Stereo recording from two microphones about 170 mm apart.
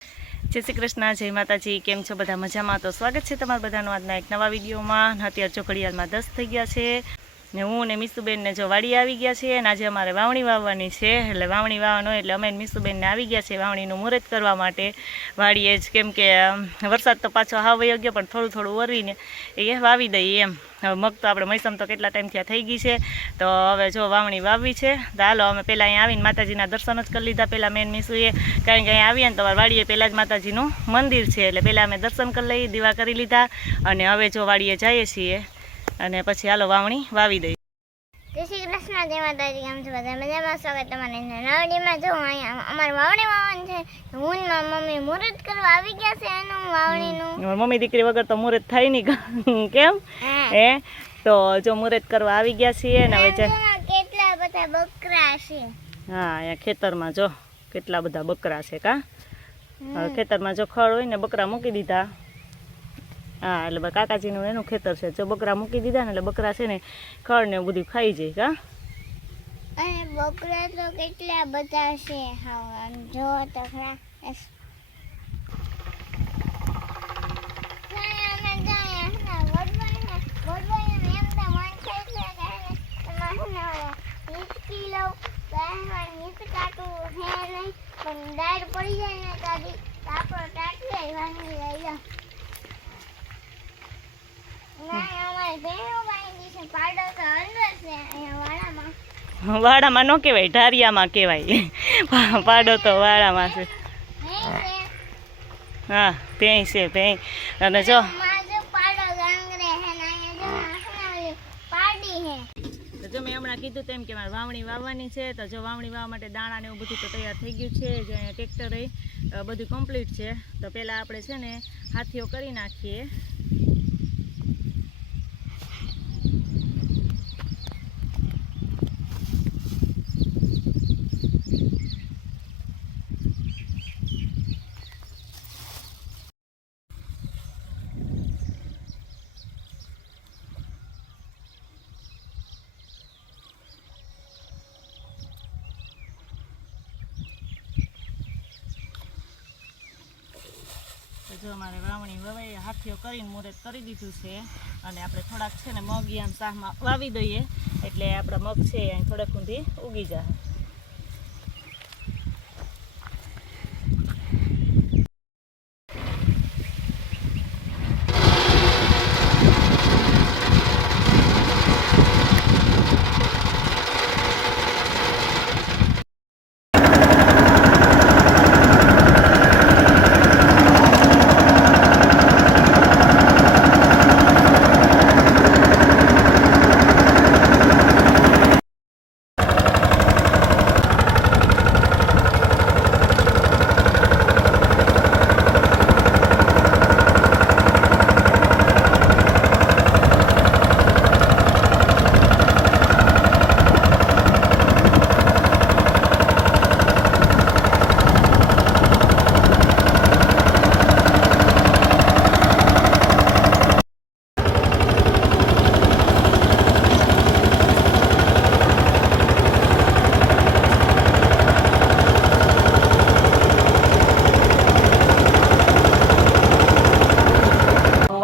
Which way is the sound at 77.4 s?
30° left (ahead or behind).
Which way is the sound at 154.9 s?
Centre (ahead or behind).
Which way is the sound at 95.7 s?
30° left (ahead or behind).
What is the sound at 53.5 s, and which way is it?
Child singing, 30° right (ahead or behind).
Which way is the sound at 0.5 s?
Centre (ahead or behind).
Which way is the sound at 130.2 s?
10° left (ahead or behind).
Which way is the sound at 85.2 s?
Centre (ahead or behind).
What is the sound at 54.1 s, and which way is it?
A child's voice, 50° right (ahead or behind).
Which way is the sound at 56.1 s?
Centre (ahead or behind).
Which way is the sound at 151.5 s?
5° left (ahead or behind).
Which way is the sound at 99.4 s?
Centre (ahead or behind).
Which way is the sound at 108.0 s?
70° left (ahead or behind).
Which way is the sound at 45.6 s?
Centre (ahead or behind).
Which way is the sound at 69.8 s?
40° left (ahead or behind).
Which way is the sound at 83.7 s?
5° right (ahead or behind).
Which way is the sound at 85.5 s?
10° left (ahead or behind).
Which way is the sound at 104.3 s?
35° left (ahead or behind).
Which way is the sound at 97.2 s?
60° left (ahead or behind).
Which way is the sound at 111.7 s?
20° left (ahead or behind).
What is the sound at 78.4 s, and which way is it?
Child singing, 30° left (ahead or behind).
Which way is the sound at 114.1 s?
5° left (ahead or behind).